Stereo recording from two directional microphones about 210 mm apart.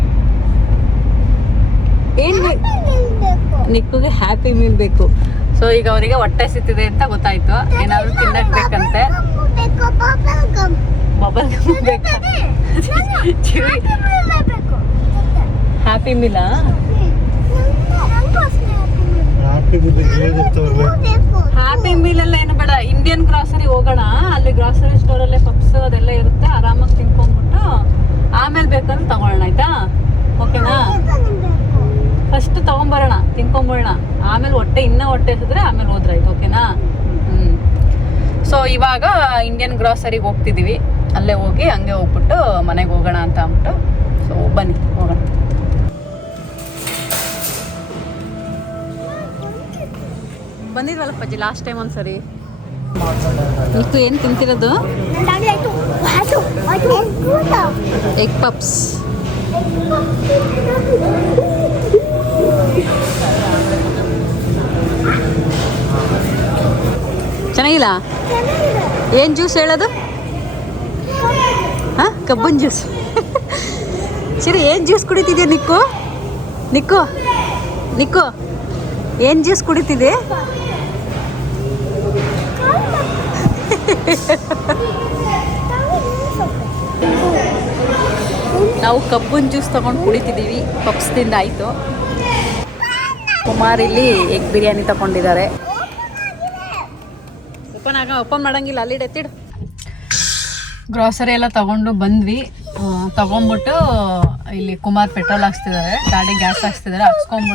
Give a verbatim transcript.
ಏನು ನಿಕ್ಕಿಗೆ happy meal ಬೇಕು. So ಈಗ ಅವರಿಗೆ ಹೊಟ್ಟೆ ಸಿಗ್ತಿದೆ ಅಂತ ಗೊತ್ತಾಯ್ತು, ಏನಾದ್ರು ತಿನ್ನಕ್ ಬೇಕಂತೆ. ಬಬಲ್ ಗಮ್ ಬೇಕು. ಹ್ಯಾಪಿ ಮೀಲಾ? ಹ್ಯಾಪಿ ಮೀಲ್ ಎಲ್ಲ ಏನು ಬೇಡ, ಇಂಡಿಯನ್ ಗ್ರಾಸರಿ ಹೋಗೋಣ. ಅಲ್ಲಿ ಗ್ರಾಸರಿ ಸ್ಟೋರ್ ಅಲ್ಲೇ ಪಪ್ಸ್ ಅದೆಲ್ಲ ಇರುತ್ತೆ, ಆರಾಮಾಗಿ ತಿನ್ಕೊಂಡ್ಬಿಟ್ಟು ಆಮೇಲೆ ಬೇಕಂದ್ರೆ ತಗೊಳ್ಳೋಣ. ಆಯ್ತಾ? ಓಕೆನಾ? ಫಸ್ಟ್ ತಗೊಂಬರೋಣ, ತಿನ್ಕೊಂಬಿಡೋಣ, ಆಮೇಲೆ ಹೊಟ್ಟೆ ಇನ್ನೂ ಹೊಟ್ಟೆ ಹಸಿದ್ರೆ ಆಮೇಲೆ ಹೋದ್ರಾಯ್ತು. ಓಕೆನಾ? ಹ್ಮ್. ಸೊ ಇವಾಗ ಇಂಡಿಯನ್ ಗ್ರಾಸರಿಗೆ ಹೋಗ್ತಿದೀವಿ, ಅಲ್ಲೇ ಹೋಗಿ ಹಂಗೆ ಹೋಗ್ಬಿಟ್ಟು ಮನೆಗೆ ಹೋಗೋಣ ಅಂತ ಅಂದ್ಬಿಟ್ಟು. ಸೊ ಬನ್ನಿ ಹೋಗೋಣ. ಬಂದಿದ್ವಲ್ಲ ಪಜ್ಜಿ ಲಾಸ್ಟ್ ಟೈಮ್ ಒಂದ್ಸರಿ. ನಿಕ್ಕು ಏನು ತಿಂತಿರೋದು? Egg puffs. ಚೆನ್ನಾಗಿಲ್ಲ? ಏನು ಜ್ಯೂಸ್ ಹೇಳೋದು? ಹಾಂ, ಕಬ್ಬನ್ ಜ್ಯೂಸ್. ಸರಿ, ಏನು ಜ್ಯೂಸ್ ಕುಡಿತಿದ್ಯಾ ನಿಕ್ಕು? ನಿಕ್ಕು ನಿಕ್ಕು ಏನು ಜ್ಯೂಸ್ ಕುಡಿತಿದ್ದೆ? ನಾವು ಕಬ್ಬನ್ ಜ್ಯೂಸ್ ತಗೊಂಡು ಕುಡಿತಿದ್ದೀವಿ. ಪಪ್ಸ್ ತಿಂದಾಯಿತು. ಕುಮಾರ್ ಇಲ್ಲಿ ಎಗ್ ಬಿರಿಯಾನಿ ತಗೊಂಡಿದ್ದಾರೆ. ಓಪನ್ ಆಗ ಓಪನ್ ಮಾಡಂಗಿಲ್ಲ, ಅಲ್ಲಿ ಎತ್ತಿಡು. ಗ್ರಾಸರಿ ಎಲ್ಲ ತಗೊಂಡು ಬಂದ್ವಿ. ತಗೊಂಡ್ಬಿಟ್ಟು ಇಲ್ಲಿ ಕುಮಾರ್ ಪೆಟ್ರೋಲ್ ಹಾಕ್ಸ್ತಿದ್ದಾರೆ, ಗಾಡಿ ಗ್ಯಾಸ್ ಹಾಕ್ಸ್ತಿದ್ದಾರೆ. ಹಾಕ್ಸ್ಕೊಂಡ್ಬಿಟ್ಟು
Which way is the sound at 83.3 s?
15° left (ahead or behind).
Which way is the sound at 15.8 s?
Centre (ahead or behind).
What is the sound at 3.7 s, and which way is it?
Speech, 25° left (ahead or behind).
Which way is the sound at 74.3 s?
15° left (ahead or behind).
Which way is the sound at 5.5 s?
5° right (ahead or behind).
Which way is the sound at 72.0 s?
15° left (ahead or behind).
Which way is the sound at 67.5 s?
20° left (ahead or behind).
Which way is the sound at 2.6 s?
15° right (ahead or behind).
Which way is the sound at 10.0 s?
20° right (ahead or behind).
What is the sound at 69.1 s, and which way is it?
A woman's voice, 15° left (ahead or behind).